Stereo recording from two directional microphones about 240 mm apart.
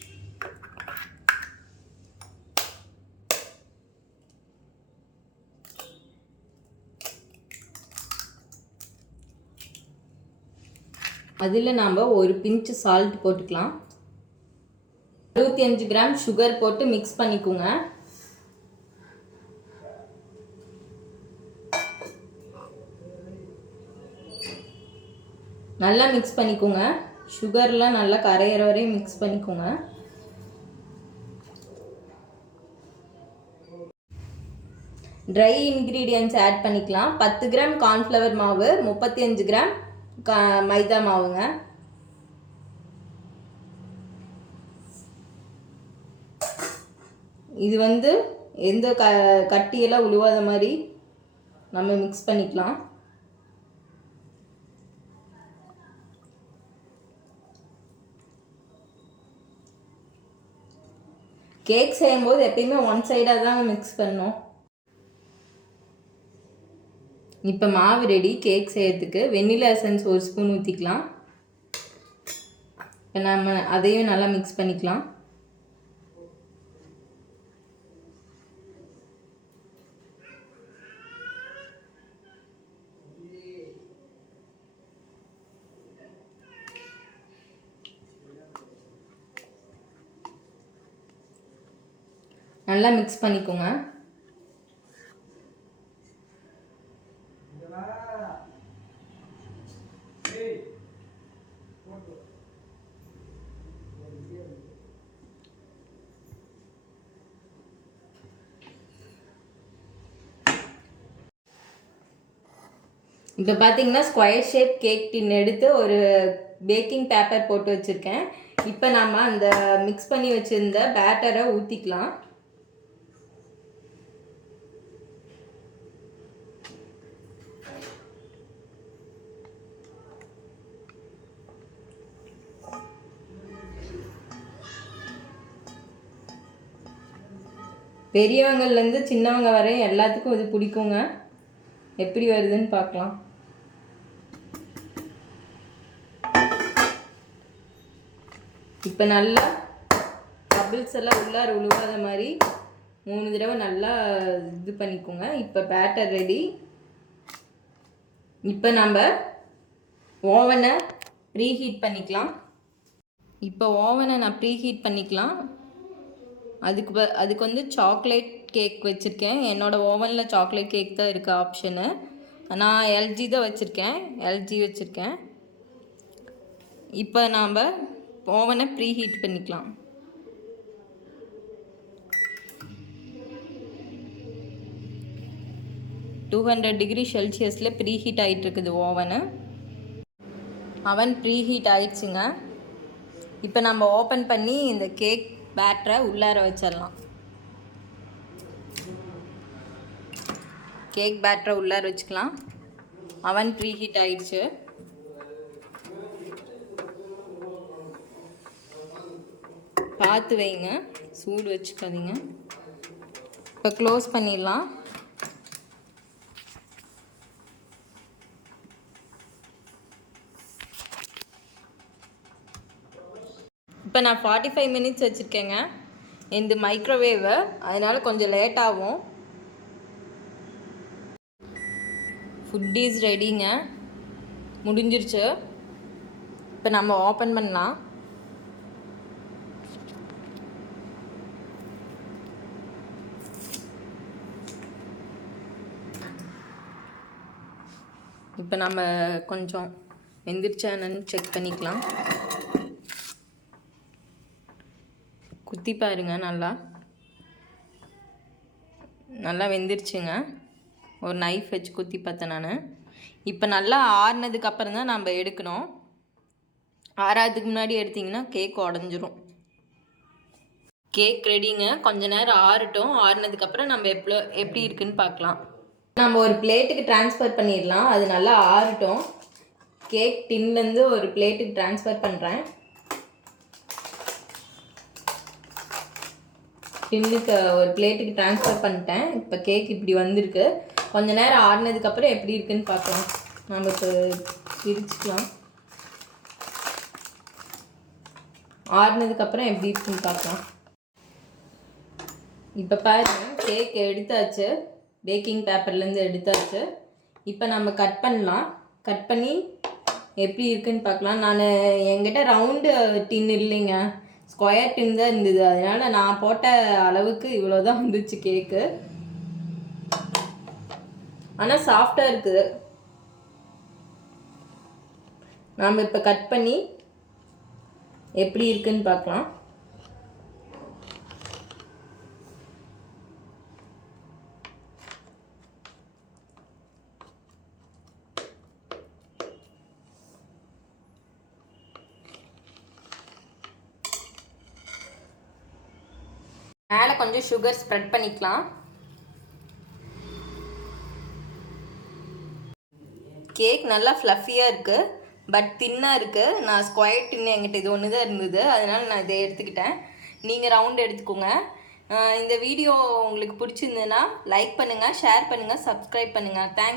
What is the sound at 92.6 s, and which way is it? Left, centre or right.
A woman's voice, left.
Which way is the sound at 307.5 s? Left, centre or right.
Centre.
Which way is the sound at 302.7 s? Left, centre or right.
Centre.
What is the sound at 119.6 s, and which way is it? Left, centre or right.
A woman's voice, left.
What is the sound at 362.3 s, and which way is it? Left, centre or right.
A woman's voice, centre.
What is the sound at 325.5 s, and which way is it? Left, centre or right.
A woman's voice, centre.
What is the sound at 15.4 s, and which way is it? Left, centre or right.
A woman's voice, centre.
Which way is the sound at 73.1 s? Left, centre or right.
Left.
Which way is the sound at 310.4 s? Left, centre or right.
Centre.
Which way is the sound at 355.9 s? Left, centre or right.
Centre.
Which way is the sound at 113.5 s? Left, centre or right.
Left.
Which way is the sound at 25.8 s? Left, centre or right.
Centre.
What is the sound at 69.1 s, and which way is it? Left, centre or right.
A woman's voice, left.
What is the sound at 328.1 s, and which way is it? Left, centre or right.
A woman's voice, centre.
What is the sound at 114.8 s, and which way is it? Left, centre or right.
A woman's voice, left.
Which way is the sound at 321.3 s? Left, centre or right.
Centre.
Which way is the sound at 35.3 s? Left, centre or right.
Centre.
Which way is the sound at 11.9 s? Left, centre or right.
Centre.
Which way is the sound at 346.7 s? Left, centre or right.
Centre.